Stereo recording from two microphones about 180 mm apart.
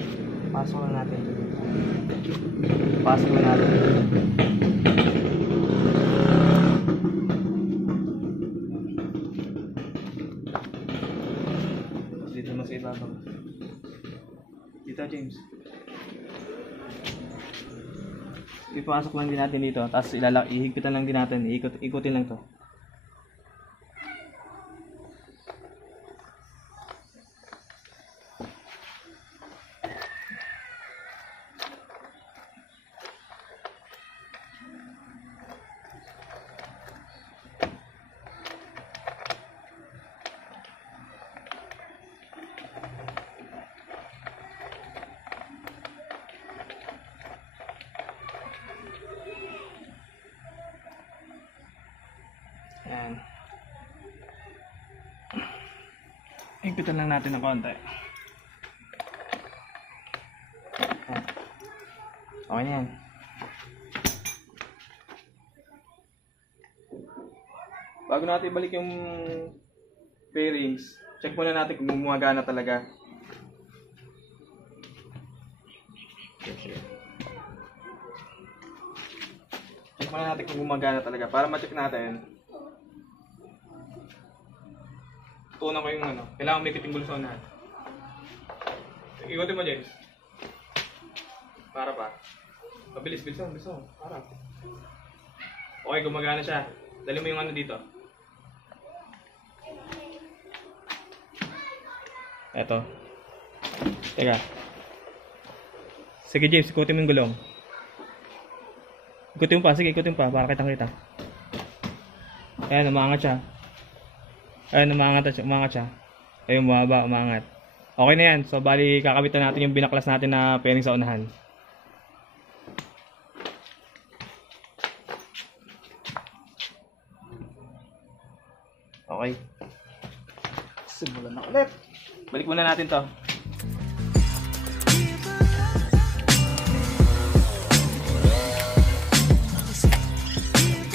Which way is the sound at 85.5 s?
5° left (ahead or behind).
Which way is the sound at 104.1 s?
45° right (ahead or behind).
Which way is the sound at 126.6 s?
35° left (ahead or behind).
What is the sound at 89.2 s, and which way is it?
A man's voice, 5° right (ahead or behind).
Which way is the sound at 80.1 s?
10° left (ahead or behind).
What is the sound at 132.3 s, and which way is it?
Speech, 15° left (ahead or behind).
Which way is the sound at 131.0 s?
30° left (ahead or behind).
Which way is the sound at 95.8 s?
5° right (ahead or behind).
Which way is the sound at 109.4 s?
50° right (ahead or behind).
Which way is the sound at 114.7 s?
50° right (ahead or behind).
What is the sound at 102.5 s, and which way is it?
Speech, 40° right (ahead or behind).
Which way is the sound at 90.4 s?
40° left (ahead or behind).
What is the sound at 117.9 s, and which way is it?
A man's voice, 50° right (ahead or behind).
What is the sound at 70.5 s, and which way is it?
Speech, 15° left (ahead or behind).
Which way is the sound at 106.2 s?
50° right (ahead or behind).